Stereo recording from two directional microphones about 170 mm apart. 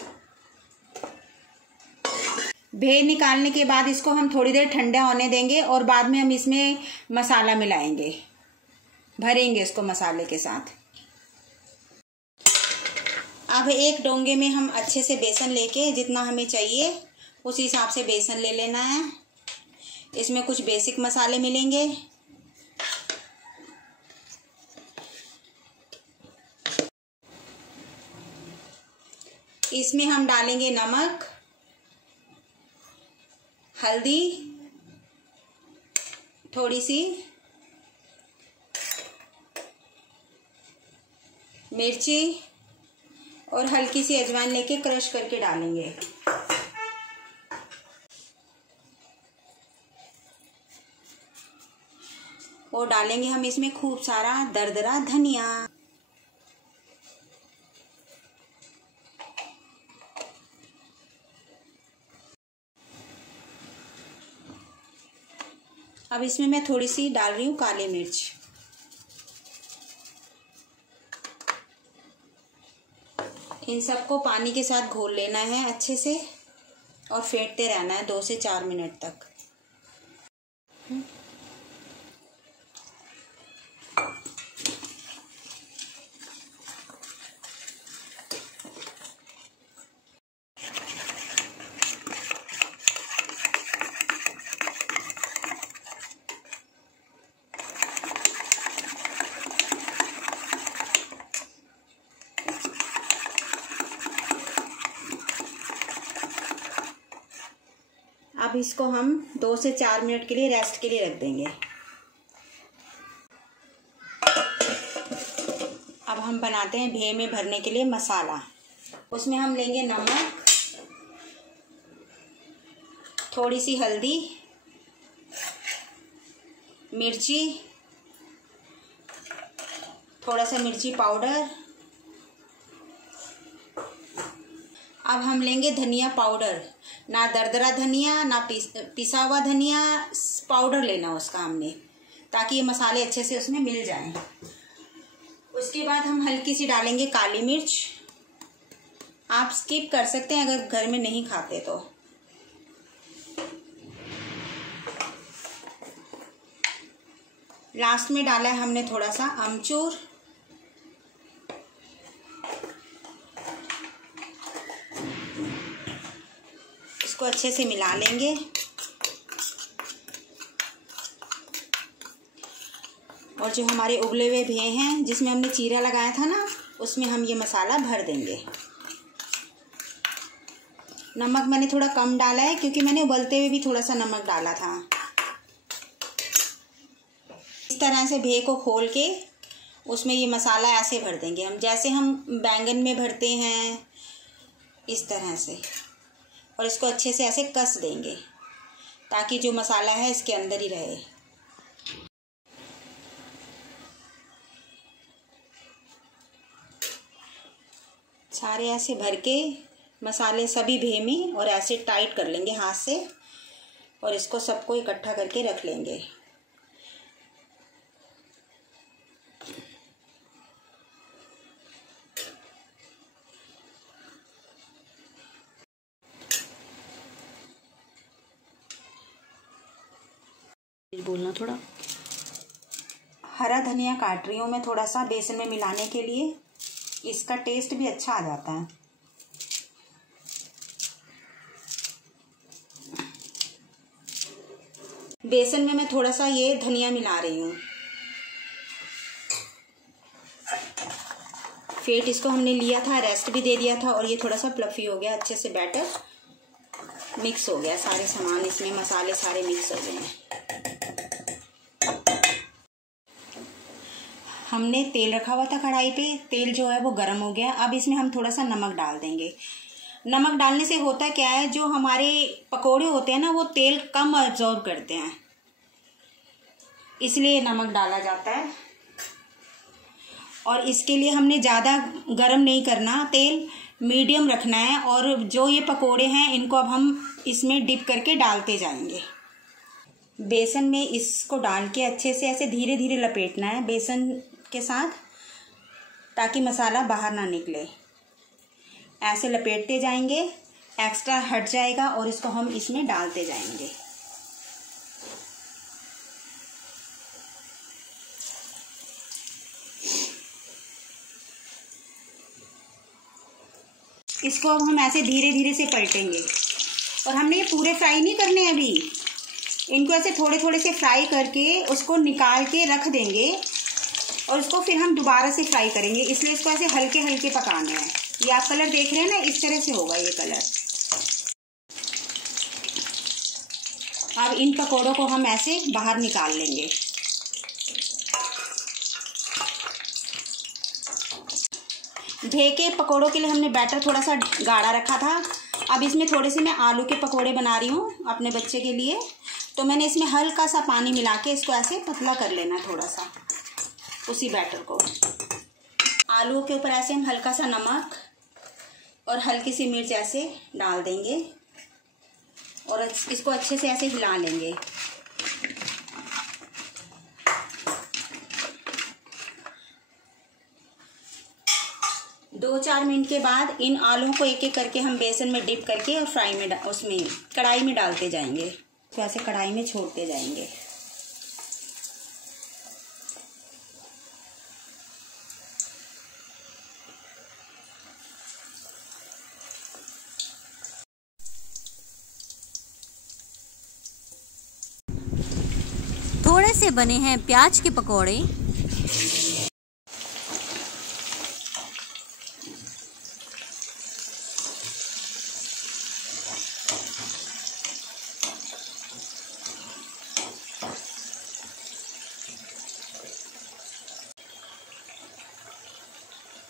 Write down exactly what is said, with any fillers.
भेद निकालने के बाद इसको हम थोड़ी देर ठंडा होने देंगे और बाद में हम इसमें मसाला मिलाएंगे, भरेंगे इसको मसाले के साथ। अब एक डोंगे में हम अच्छे से बेसन लेके जितना हमें चाहिए उस हिसाब से बेसन ले लेना है। इसमें कुछ बेसिक मसाले मिलेंगे, इसमें हम डालेंगे नमक, हल्दी थोड़ी सी, मिर्ची और हल्की सी अजवाइन लेके क्रश करके डालेंगे। और डालेंगे हम इसमें खूब सारा दरदरा धनिया। अब इसमें मैं थोड़ी सी डाल रही हूँ काली मिर्च। इन सबको पानी के साथ घोल लेना है अच्छे से और फेंटते रहना है दो से चार मिनट तक। अब इसको हम दो से चार मिनट के लिए रेस्ट के लिए रख देंगे। अब हम बनाते हैं भें में भरने के लिए मसाला। उसमें हम लेंगे नमक, थोड़ी सी हल्दी, मिर्ची, थोड़ा सा मिर्ची पाउडर। अब हम लेंगे धनिया पाउडर, ना दरदरा धनिया ना पिसा हुआ धनिया, पाउडर लेना उसका हमने, ताकि ये मसाले अच्छे से उसमें मिल जाएं। उसके बाद हम हल्की सी डालेंगे काली मिर्च, आप स्किप कर सकते हैं अगर घर में नहीं खाते तो। लास्ट में डाला है हमने थोड़ा सा अमचूर। इसको अच्छे से मिला लेंगे। और जो हमारे उबले हुए भें हैं जिसमें हमने चीरा लगाया था ना, उसमें हम ये मसाला भर देंगे। नमक मैंने थोड़ा कम डाला है क्योंकि मैंने उबलते हुए भी थोड़ा सा नमक डाला था। इस तरह से भें को खोल के उसमें ये मसाला ऐसे भर देंगे हम, जैसे हम बैंगन में भरते हैं इस तरह से। और इसको अच्छे से ऐसे कस देंगे ताकि जो मसाला है इसके अंदर ही रहे। सारे ऐसे भर के मसाले सभी भें में और ऐसे टाइट कर लेंगे हाथ से और इसको सबको इकट्ठा करके रख लेंगे। बोलना थोड़ा। हरा धनिया काट रही हूँ मैं थोड़ा सा बेसन में मिलाने के लिए, इसका टेस्ट भी अच्छा आ जाता है। बेसन में मैं थोड़ा सा ये धनिया मिला रही हूँ। फेट इसको हमने लिया था, रेस्ट भी दे दिया था और ये थोड़ा सा फ्लफी हो गया, अच्छे से बैटर मिक्स हो गया, सारे सामान इसमें मसाले सारे मिक्स हो गए हैं। हमने तेल रखा हुआ था कढ़ाई पे, तेल जो है वो गर्म हो गया। अब इसमें हम थोड़ा सा नमक डाल देंगे। नमक डालने से होता क्या है, जो हमारे पकोड़े होते हैं ना वो तेल कम अब्जॉर्ब करते हैं, इसलिए नमक डाला जाता है। और इसके लिए हमने ज़्यादा गर्म नहीं करना, तेल मीडियम रखना है। और जो ये पकोड़े हैं इनको अब हम इसमें डिप करके डालते जाएंगे। बेसन में इसको डाल के अच्छे से ऐसे धीरे धीरे लपेटना है बेसन के साथ, ताकि मसाला बाहर ना निकले। ऐसे लपेटते जाएंगे, एक्स्ट्रा हट जाएगा और इसको हम इसमें डालते जाएंगे। इसको अब हम ऐसे धीरे धीरे से पलटेंगे। और हमने ये पूरे फ्राई नहीं करने अभी, इनको ऐसे थोड़े थोड़े से फ्राई करके उसको निकाल के रख देंगे और इसको फिर हम दोबारा से फ्राई करेंगे, इसलिए इसको ऐसे हल्के हल्के पकाने हैं। ये आप कलर देख रहे हैं ना, इस तरह से होगा ये कलर। अब इन पकोड़ों को हम ऐसे बाहर निकाल लेंगे। ढेके पकोड़ों के लिए हमने बैटर थोड़ा सा गाढ़ा रखा था। अब इसमें थोड़े से मैं आलू के पकोड़े बना रही हूँ अपने बच्चे के लिए, तो मैंने इसमें हल्का सा पानी मिला के इसको ऐसे पतला कर लेना थोड़ा सा, उसी बैटर को। आलू के ऊपर ऐसे हम हल्का सा नमक और हल्की सी मिर्च ऐसे डाल देंगे और इसको अच्छे से ऐसे हिला लेंगे। दो चार मिनट के बाद इन आलूओं को एक एक करके हम बेसन में डिप करके और फ्राई में उसमें कढ़ाई में डालते जाएंगे। तो ऐसे कढ़ाई में छोड़ते जाएंगे। थोड़े से बने हैं प्याज के पकोड़े।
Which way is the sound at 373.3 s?
50° right (ahead or behind).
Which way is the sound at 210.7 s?
45° right (ahead or behind).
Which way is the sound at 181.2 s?
45° right (ahead or behind).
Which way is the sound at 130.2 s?
50° right (ahead or behind).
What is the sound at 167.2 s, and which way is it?
A woman's voice, 45° right (ahead or behind).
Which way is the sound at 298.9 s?
5° left (ahead or behind).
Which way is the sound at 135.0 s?
50° right (ahead or behind).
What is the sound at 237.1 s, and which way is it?
Speech, 25° left (ahead or behind).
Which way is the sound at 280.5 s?
45° right (ahead or behind).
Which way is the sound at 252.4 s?
50° right (ahead or behind).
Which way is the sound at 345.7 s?
35° right (ahead or behind).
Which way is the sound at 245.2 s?
55° right (ahead or behind).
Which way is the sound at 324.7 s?
55° right (ahead or behind).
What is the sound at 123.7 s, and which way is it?
A woman's voice, 45° right (ahead or behind).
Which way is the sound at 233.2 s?
20° left (ahead or behind).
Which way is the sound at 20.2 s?
40° right (ahead or behind).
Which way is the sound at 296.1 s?
Centre (ahead or behind).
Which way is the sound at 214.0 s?
40° right (ahead or behind).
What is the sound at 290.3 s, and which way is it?
A woman's voice, centre (ahead or behind).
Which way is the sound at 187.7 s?
40° right (ahead or behind).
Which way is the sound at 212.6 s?
25° right (ahead or behind).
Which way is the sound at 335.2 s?
50° right (ahead or behind).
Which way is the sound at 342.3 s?
35° right (ahead or behind).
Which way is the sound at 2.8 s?
55° right (ahead or behind).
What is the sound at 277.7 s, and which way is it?
A woman's voice, 55° right (ahead or behind).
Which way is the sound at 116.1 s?
35° right (ahead or behind).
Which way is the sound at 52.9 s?
40° right (ahead or behind).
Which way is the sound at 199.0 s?
45° right (ahead or behind).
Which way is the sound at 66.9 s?
45° right (ahead or behind).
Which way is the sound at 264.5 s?
50° right (ahead or behind).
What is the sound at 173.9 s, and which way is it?
A woman's voice, 40° right (ahead or behind).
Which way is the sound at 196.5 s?
45° right (ahead or behind).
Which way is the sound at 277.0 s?
50° right (ahead or behind).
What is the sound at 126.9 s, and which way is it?
A woman's voice, 45° right (ahead or behind).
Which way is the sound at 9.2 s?
55° right (ahead or behind).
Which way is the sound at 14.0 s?
45° right (ahead or behind).